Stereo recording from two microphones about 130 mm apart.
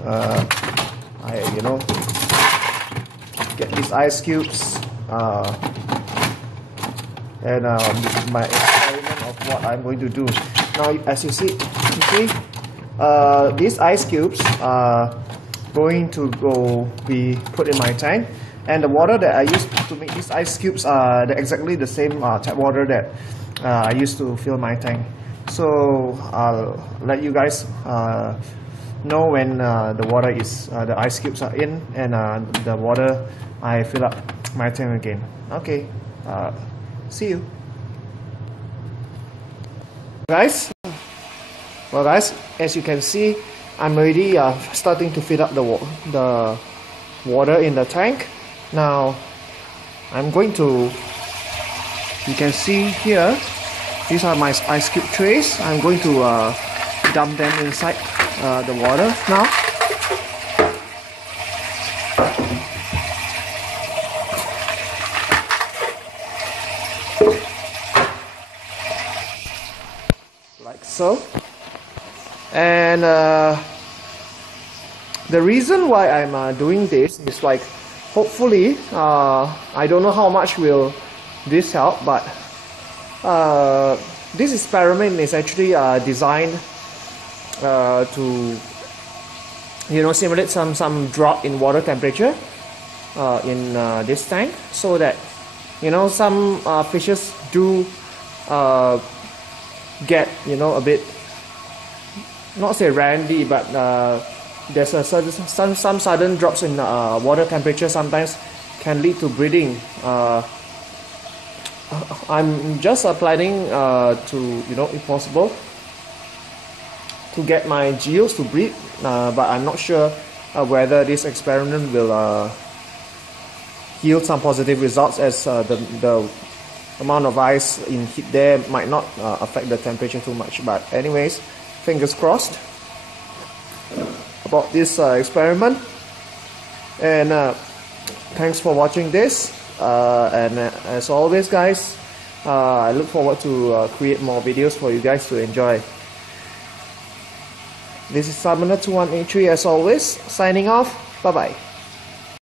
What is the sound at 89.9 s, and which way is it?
Speech, 5° right (ahead or behind).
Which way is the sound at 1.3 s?
15° left (ahead or behind).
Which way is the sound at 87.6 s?
35° right (ahead or behind).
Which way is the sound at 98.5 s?
Centre (ahead or behind).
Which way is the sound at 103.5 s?
35° right (ahead or behind).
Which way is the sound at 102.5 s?
15° right (ahead or behind).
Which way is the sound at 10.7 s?
15° left (ahead or behind).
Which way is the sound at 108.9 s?
10° right (ahead or behind).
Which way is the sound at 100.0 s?
5° left (ahead or behind).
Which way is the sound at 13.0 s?
15° left (ahead or behind).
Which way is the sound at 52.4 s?
Centre (ahead or behind).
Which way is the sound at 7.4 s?
Centre (ahead or behind).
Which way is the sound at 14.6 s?
Centre (ahead or behind).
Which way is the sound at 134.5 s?
10° right (ahead or behind).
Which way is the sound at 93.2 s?
25° right (ahead or behind).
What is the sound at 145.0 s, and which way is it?
Speech, 15° right (ahead or behind).